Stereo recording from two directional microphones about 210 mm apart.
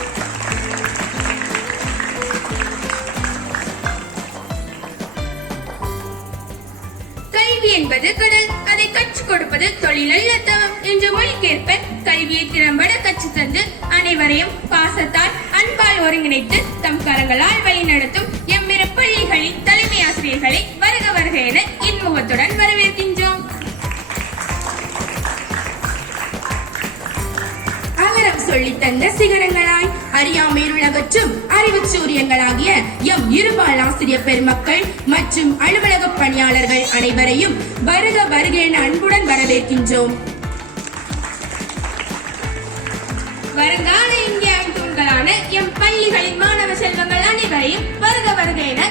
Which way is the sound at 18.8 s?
45° left (ahead or behind).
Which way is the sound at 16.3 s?
45° left (ahead or behind).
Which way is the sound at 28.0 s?
50° left (ahead or behind).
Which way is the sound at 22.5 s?
45° left (ahead or behind).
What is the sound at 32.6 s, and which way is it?
A woman's voice, 45° left (ahead or behind).